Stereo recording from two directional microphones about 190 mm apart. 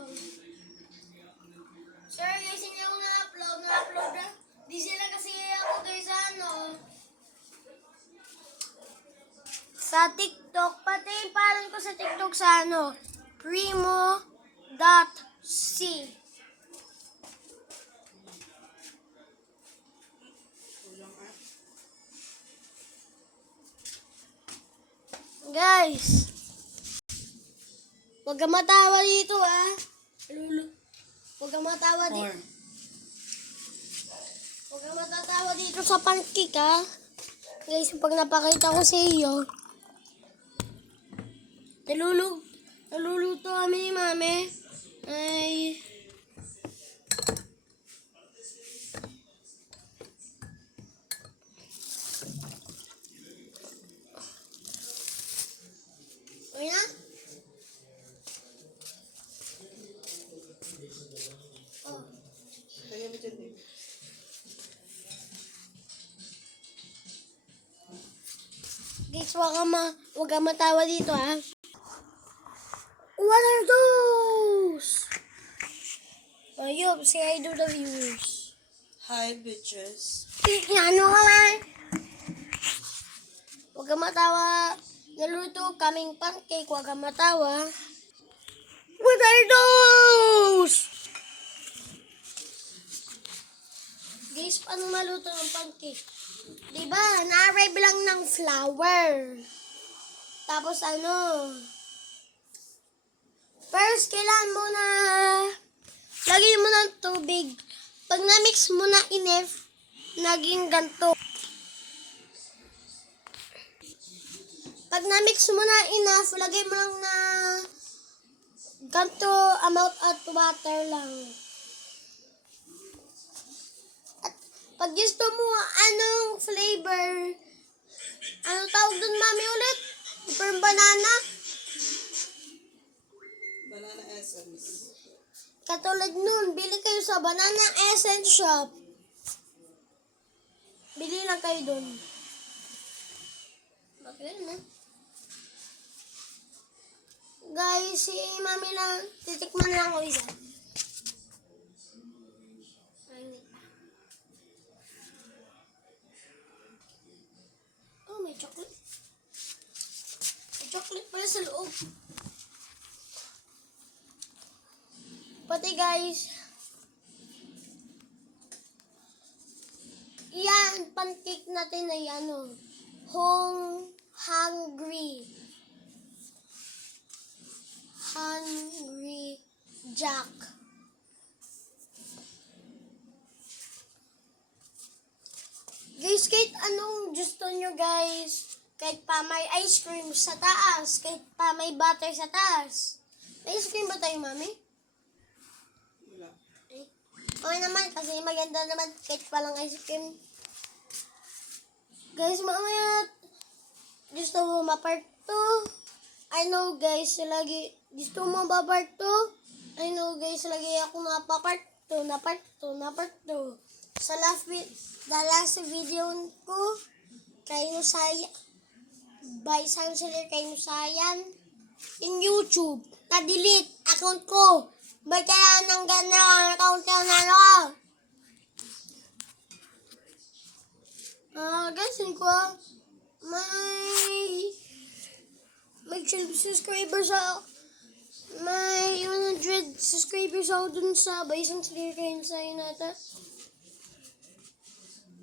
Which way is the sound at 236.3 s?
40° right (ahead or behind).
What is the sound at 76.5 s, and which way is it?
A woman's voice, 40° right (ahead or behind).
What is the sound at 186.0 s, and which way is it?
A child's voice, 5° right (ahead or behind).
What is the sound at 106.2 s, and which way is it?
A child's voice, 20° right (ahead or behind).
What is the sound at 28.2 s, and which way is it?
A child's voice, 5° right (ahead or behind).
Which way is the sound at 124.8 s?
5° right (ahead or behind).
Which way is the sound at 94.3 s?
10° right (ahead or behind).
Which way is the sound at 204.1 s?
10° right (ahead or behind).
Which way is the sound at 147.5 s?
10° right (ahead or behind).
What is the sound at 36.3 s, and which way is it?
Speech, 30° left (ahead or behind).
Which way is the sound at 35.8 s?
10° left (ahead or behind).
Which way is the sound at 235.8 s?
20° right (ahead or behind).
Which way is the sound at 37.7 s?
10° left (ahead or behind).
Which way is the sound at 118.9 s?
10° right (ahead or behind).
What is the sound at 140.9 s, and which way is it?
Speech, 10° right (ahead or behind).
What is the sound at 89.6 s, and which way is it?
Baby cry, 20° left (ahead or behind).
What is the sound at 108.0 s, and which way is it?
A child's voice, 20° right (ahead or behind).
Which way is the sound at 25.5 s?
15° left (ahead or behind).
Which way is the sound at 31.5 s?
45° right (ahead or behind).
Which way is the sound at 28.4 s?
25° right (ahead or behind).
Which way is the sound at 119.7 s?
25° right (ahead or behind).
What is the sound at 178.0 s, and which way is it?
Music, centre (ahead or behind).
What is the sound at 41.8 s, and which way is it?
Speech, 5° left (ahead or behind).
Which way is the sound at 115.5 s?
10° right (ahead or behind).